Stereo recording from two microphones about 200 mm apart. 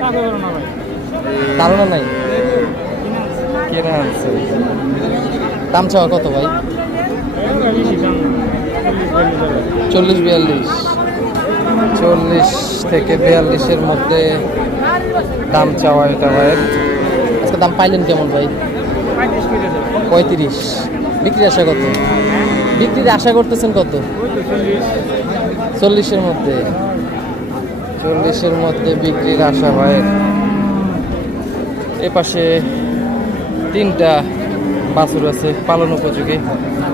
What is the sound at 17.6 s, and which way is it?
Speech, 25° right (ahead or behind).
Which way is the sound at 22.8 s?
15° right (ahead or behind).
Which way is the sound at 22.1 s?
60° left (ahead or behind).